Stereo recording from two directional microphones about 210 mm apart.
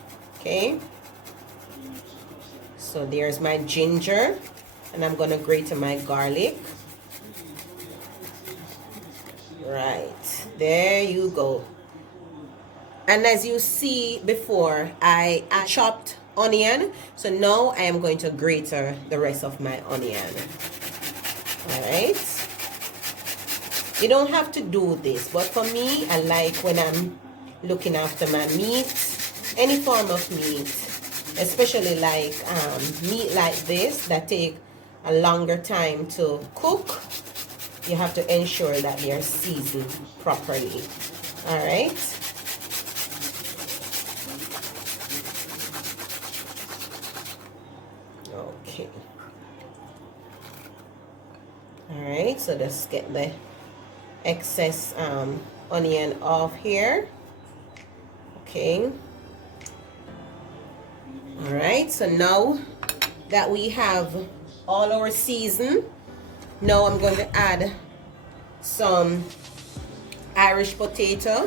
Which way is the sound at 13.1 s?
45° right (ahead or behind).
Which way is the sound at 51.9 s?
30° right (ahead or behind).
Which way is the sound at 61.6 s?
45° right (ahead or behind).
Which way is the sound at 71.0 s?
40° right (ahead or behind).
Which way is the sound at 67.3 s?
50° right (ahead or behind).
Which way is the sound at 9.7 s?
35° right (ahead or behind).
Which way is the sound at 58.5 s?
35° right (ahead or behind).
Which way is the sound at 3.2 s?
35° right (ahead or behind).